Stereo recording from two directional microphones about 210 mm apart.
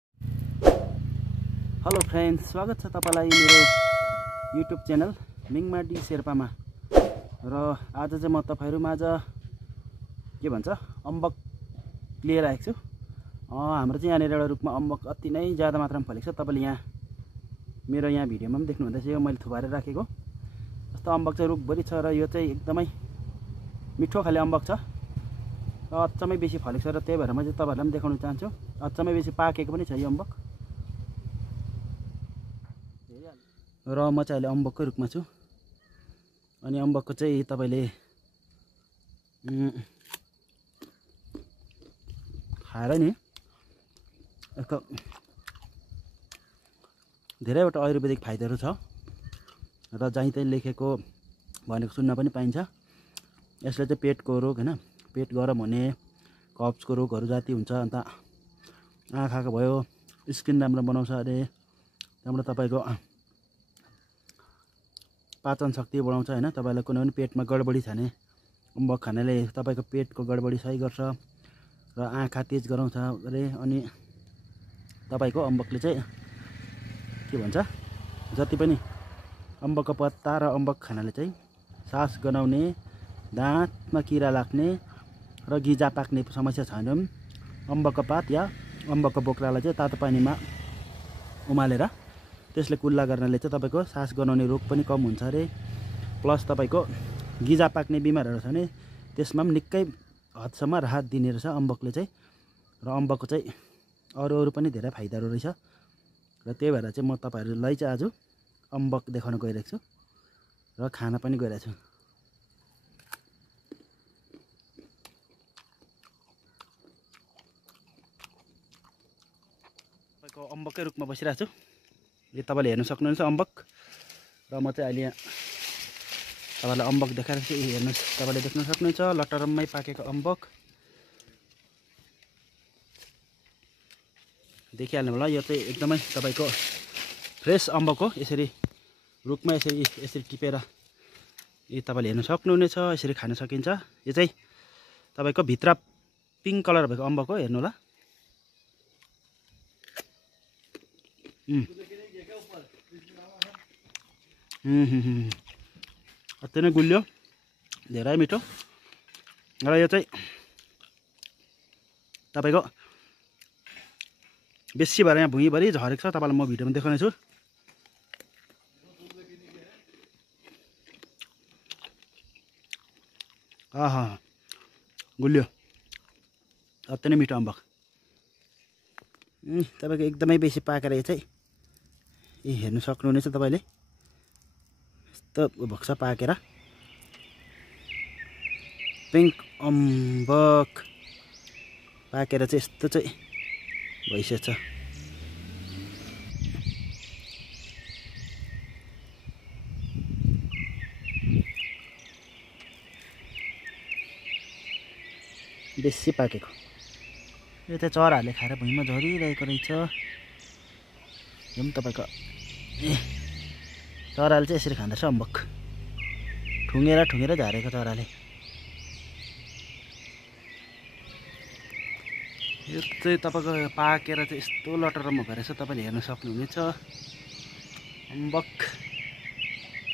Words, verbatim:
Hello friends, स्वागत छ तपाईलाई मेरो युट्युब च्यानल मिङमाडी शेर्पामा। र आज चाहिँ म तपाईहरुमाझ के भन्छ अम्बक लिएर आएको छु। हाम्रो चाहिँ यहाँनिर एउटा रुखमा अम्बक अति नै ज्यादा मात्रामा फलेको छ। तपाईले यहाँ मेरो यहाँ भिडियोमा पनि देख्नु हुँदैछ, यो मैले थुपारेर राखेको जस्तो अम्बक चाहिँ रुखभरि छ र यो चाहिँ एकदमै मिठो खाले अम्बक छ र अचम्मै बेसी फलेको छ। र त्यही भएर म चाहिँ तपाईहरुलाई पनि देखाउन चाहन्छु। अचम्मै बेसी पाकेको पनि छ यो अम्बक। र म चाहिँ अहिले अम्बककै रुखमा छु। अनि अम्बकको चाहिँ तपाईले खाएर नि यसको धेरैवटा आयुर्वेदिक फाइदाहरू छ र जहीँ तहीँ लेखेको भनेको सुन्न पनि पाइन्छ। यसले चाहिँ पेटको रोग हैन, पेट गरम हुने, कब्जको रोगहरू जाति हुन्छ। अन्त आँखाको भयो, स्किन राम्रो बनाउँछ अरे, त्यहाँबाट तपाईको पाचन शक्ति बढाउँछ हैन। तपाईलाई कुनै पनि पेटमा गडबडी छ भने अम्बक खानाले तपाईको पेटको गडबडी सही गर्छ र आँखा तेज गराउँछ अरे। अनि तपाईको अम्बकले चाहिँ के भन्छ जति पनि अम्बकको पत्ता र अम्बक खानाले चाहिँ सास गनाउने, दाँतमा किरा लाग्ने र गिजा पाक्ने समस्या छ भने अम्बकको पात या अम्बकको बोक्रालाई चाहिँ तातो पानीमा उमालेर त्यसले कुल्ला गर्नाले चाहिँ तपाईको सास गनाउने रोग पनि कम हुन्छ अरे। प्लस तपाईको गिजा पाक्ने बिमारहरू छ भने त्यसमा पनि निकै हदसम्म राहत दिने रहेछ अम्बकले चाहिँ। र अम्बकको चाहिँ अरू अरू पनि धेरै फाइदाहरू रहेछ। र त्यही भएर चाहिँ म तपाईहरुलाई चाहिँ आज अम्बक देखाउन गइरहेको छु र खाना पनि गइरहेको छु। तपाईको अम्बककै रुखमा बसिरहेको छु। यो तपाईले हेर्न सक्नुहुन्छ अम्बक। र म चाहिँ अहिले यहाँ तपाईलाई अम्बक देखाइरहेको छु। हेर्नुहोस्, तपाईले देख्न सक्नुहुन्छ लटरम्मै पाकेको अम्बक देखिहाल्नु होला। यो चाहिँ एकदमै तपाईको फ्रेस अम्बक हो। यसरी रुखमा यसरी यसरी टिपेर यो तपाईले हेर्न सक्नुहुनेछ। यसरी खान सकिन्छ। यो चाहिँ तपाईको भित्र पिङ्क कलर भएको अम्बक हो, हेर्नु होला। अति नै गुलियो, धेरै मिठो। र यो चाहिँ तपाईको बेसी भएर यहाँ भुइँभरि झरेको छ। तपाईलाई म भिडियोमा देखाउने छु। आहा गुलियो, अति नै मिठो अम्बक। तपाईको एकदमै बेसी पाकेर यो चाहिँ ए हेर्न सक्नुहुनेछ तपाईले। यस्तो भक्स पाकेर पिङ्क अम्बक पाकेर चाहिँ यस्तो चाहिँ भइसकेछ। बेसी पाकेको यो त चराहरूले खाएर भुइँमा झरिरहेको रहेछ। यो पनि तपाईँको ए चराले चाहिँ यसरी खाँदैछ अम्बक, ठुङ्गेर ठुङ्गेर झारेको चराले। यो चाहिँ तपाईँको पाकेर चाहिँ यस्तो लटरमा भएर छ, तपाईँले हेर्न सक्नुहुनेछ अम्बक।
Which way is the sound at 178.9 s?
Centre (ahead or behind).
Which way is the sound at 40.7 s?
Centre (ahead or behind).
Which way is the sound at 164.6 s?
5° right (ahead or behind).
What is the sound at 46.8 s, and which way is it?
Speech, centre (ahead or behind).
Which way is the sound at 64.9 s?
Centre (ahead or behind).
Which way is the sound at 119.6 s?
Centre (ahead or behind).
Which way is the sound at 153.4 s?
Centre (ahead or behind).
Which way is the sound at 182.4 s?
5° left (ahead or behind).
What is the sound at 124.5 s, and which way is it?
Speech, 15° right (ahead or behind).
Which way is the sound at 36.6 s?
Centre (ahead or behind).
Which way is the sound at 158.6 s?
Centre (ahead or behind).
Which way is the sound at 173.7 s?
Centre (ahead or behind).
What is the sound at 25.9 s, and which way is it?
Speech, 10° right (ahead or behind).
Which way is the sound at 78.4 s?
Centre (ahead or behind).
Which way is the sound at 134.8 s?
Centre (ahead or behind).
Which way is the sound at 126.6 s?
10° left (ahead or behind).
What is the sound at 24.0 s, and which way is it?
Speech, 10° right (ahead or behind).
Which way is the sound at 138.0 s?
10° left (ahead or behind).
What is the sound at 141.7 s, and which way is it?
Speech, centre (ahead or behind).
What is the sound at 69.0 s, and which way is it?
Speech, 5° right (ahead or behind).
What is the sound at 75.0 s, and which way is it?
Speech, 5° right (ahead or behind).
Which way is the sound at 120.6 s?
Centre (ahead or behind).